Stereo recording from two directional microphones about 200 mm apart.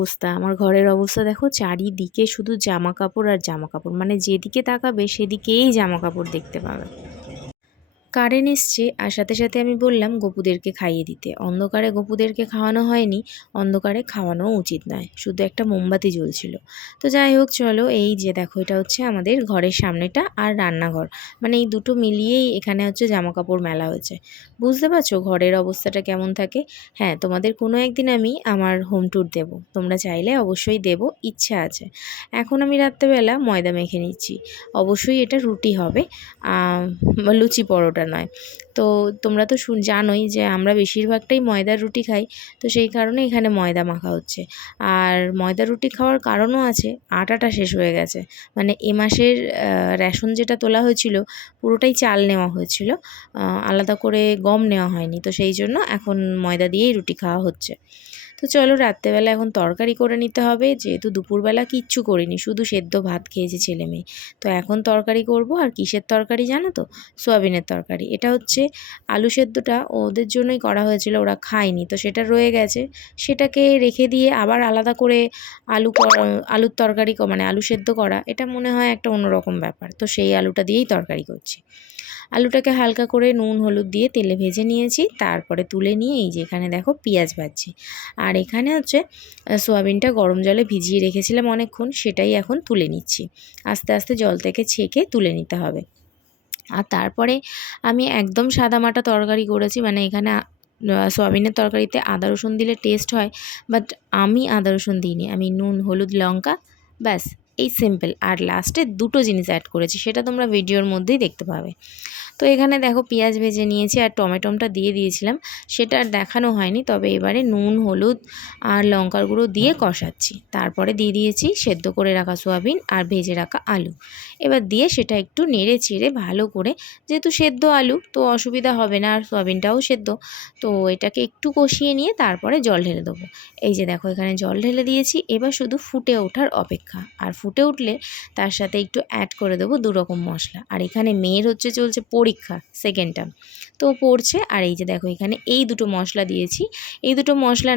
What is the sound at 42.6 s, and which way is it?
Speech, 45° left (ahead or behind).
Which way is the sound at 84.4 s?
45° left (ahead or behind).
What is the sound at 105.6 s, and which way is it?
Speech, 40° left (ahead or behind).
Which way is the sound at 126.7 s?
40° left (ahead or behind).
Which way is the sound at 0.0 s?
45° left (ahead or behind).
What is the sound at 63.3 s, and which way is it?
Speech, 45° left (ahead or behind).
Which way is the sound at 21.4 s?
45° left (ahead or behind).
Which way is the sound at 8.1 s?
50° left (ahead or behind).